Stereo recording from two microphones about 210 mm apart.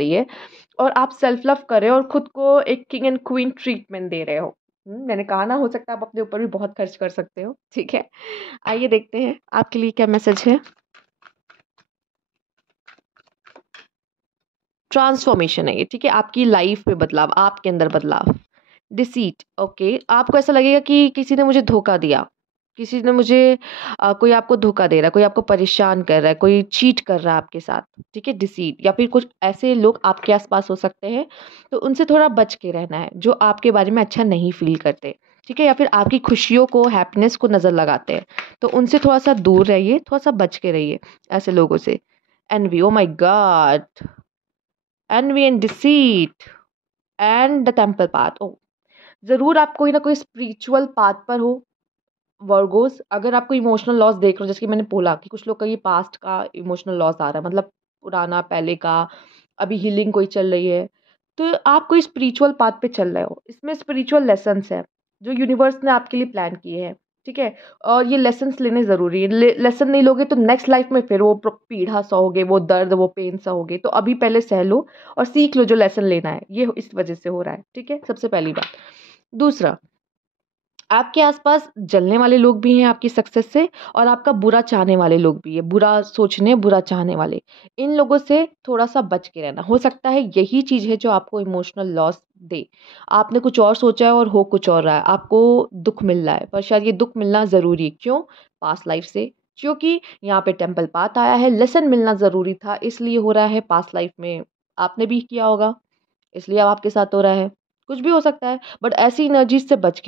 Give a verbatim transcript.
चाहिए और आप सेल्फ लव कर रहे हो और ख़ुद को एक किंग एंड क्वीन ट्रीटमेंट दे रहे हो। मैंने कहा ना, हो सकता है आप अपने ऊपर भी बहुत खर्च कर सकते हो। ठीक है, आइए देखते हैं आपके लिए क्या मैसेज है। ट्रांसफॉर्मेशन है ये, ठीक है, आपकी लाइफ में बदलाव, आपके अंदर बदलाव। डिसीट, ओके, आपको ऐसा लगेगा कि किसी ने मुझे धोखा दिया, किसी ने मुझे आ, कोई आपको धोखा दे रहा है, कोई आपको परेशान कर रहा है, कोई चीट कर रहा है आपके साथ। ठीक है, डिसीट, या फिर कुछ ऐसे लोग आपके आसपास हो सकते हैं, तो उनसे थोड़ा बच के रहना है जो आपके बारे में अच्छा नहीं फील करते। ठीक है, या फिर आपकी खुशियों को, हैप्पीनेस को नज़र लगाते हैं, तो उनसे थोड़ा सा दूर रहिए, थोड़ा सा बच के रहिए ऐसे लोगों से। N V, oh my God, N V and deceit and the temple path. ओ, ज़रूर आप कोई ना कोई स्पिरिचुअल पाथ पर हो वर्गोस। अगर आपको इमोशनल लॉस देख रहे हो, जैसे कि मैंने बोला कि कुछ लोग का ये पास्ट का इमोशनल लॉस आ रहा है, मतलब पुराना, पहले का, अभी हीलिंग कोई चल रही है, तो आप कोई स्पिरिचुअल पाथ पे चल रहे हो। इसमें स्पिरिचुअल लेसन्स है जो यूनिवर्स ने आपके लिए प्लान किए हैं। ठीक है, और ये लेसन्स लेने ज़रूरी है। ले, लेसन नहीं लोगे तो नेक्स्ट लाइफ में फिर वो पीड़ा सहोगे, वो दर्द, वो पेन सहोगे। तो अभी पहले सह लो और सीख लो जो लेसन लेना है, ये इस वजह से हो रहा है। ठीक है, सबसे पहली बात। दूसरा, आपके आसपास जलने वाले लोग भी हैं आपकी सक्सेस से, और आपका बुरा चाहने वाले लोग भी हैं, बुरा सोचने, बुरा चाहने वाले। इन लोगों से थोड़ा सा बच के रहना। हो सकता है यही चीज़ है जो आपको इमोशनल लॉस दे। आपने कुछ और सोचा है और हो कुछ और रहा है, आपको दुख मिल रहा है, पर शायद ये दुख मिलना ज़रूरी है। क्यों? पास्ट लाइफ से, क्योंकि यहाँ पे टेम्पल पाथ आया है, लेसन मिलना ज़रूरी था, इसलिए हो रहा है। पास्ट लाइफ में आपने भी किया होगा, इसलिए अब आपके साथ हो रहा है। कुछ भी हो सकता है, बट ऐसी एनर्जी से बच के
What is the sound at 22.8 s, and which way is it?
Speech, 40° right (ahead or behind).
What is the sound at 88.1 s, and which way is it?
Speech, 20° right (ahead or behind).